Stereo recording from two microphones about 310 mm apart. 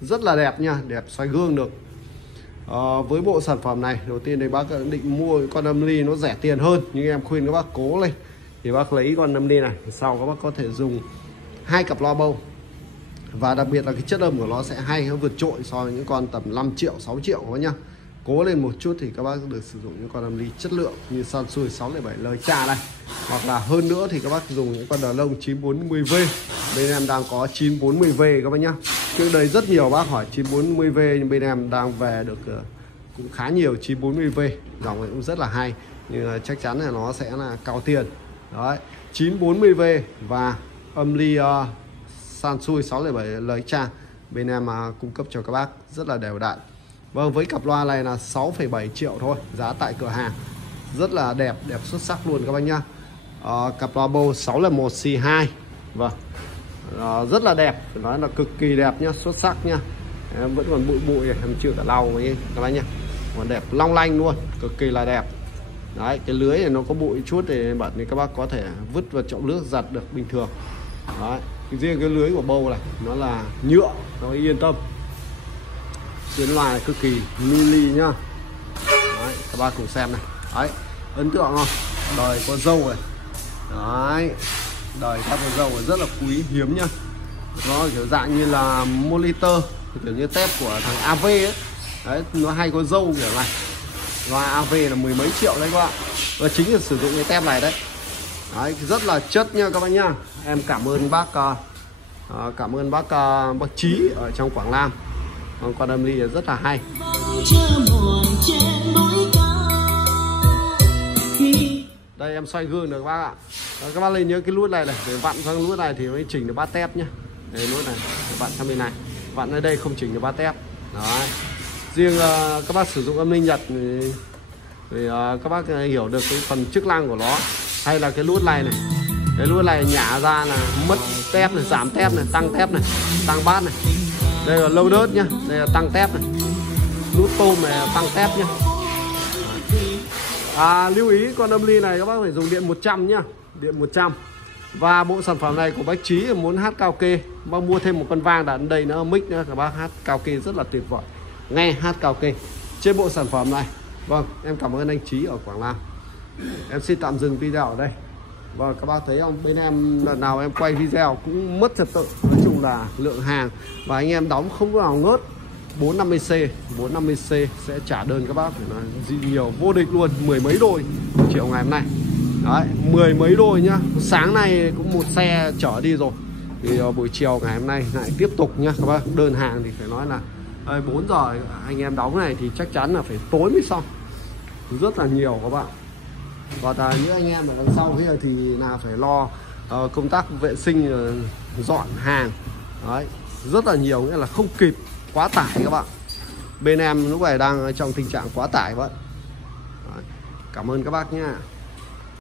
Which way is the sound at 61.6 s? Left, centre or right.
Centre.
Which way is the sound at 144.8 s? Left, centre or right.
Centre.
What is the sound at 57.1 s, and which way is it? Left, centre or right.
A man's voice, centre.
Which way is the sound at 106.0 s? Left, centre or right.
Centre.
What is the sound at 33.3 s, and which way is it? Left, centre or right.
Speech, centre.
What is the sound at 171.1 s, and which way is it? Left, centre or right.
Speech, centre.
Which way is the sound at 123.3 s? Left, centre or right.
Centre.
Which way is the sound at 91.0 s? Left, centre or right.
Centre.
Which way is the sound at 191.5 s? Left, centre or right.
Centre.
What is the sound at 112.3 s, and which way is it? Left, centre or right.
Speech, centre.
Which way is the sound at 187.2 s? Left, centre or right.
Centre.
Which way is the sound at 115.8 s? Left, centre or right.
Centre.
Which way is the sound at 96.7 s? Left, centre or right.
Centre.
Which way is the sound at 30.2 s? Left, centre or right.
Centre.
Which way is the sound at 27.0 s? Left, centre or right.
Centre.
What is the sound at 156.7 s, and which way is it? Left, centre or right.
A man's voice, centre.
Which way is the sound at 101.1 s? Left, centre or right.
Centre.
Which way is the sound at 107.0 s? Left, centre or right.
Centre.